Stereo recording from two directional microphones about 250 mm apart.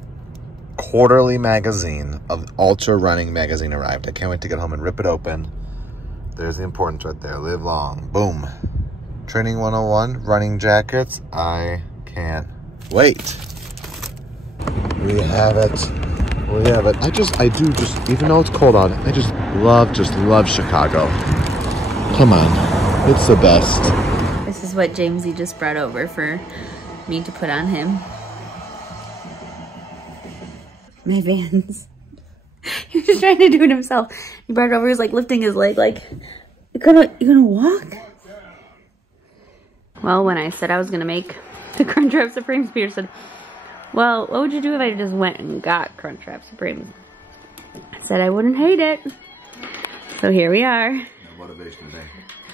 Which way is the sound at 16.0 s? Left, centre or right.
Centre.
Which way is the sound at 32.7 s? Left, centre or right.
Centre.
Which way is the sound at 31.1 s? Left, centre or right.
Right.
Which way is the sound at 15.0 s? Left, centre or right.
Centre.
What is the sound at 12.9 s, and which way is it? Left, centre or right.
Speech, right.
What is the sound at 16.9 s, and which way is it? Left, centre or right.
Speech, centre.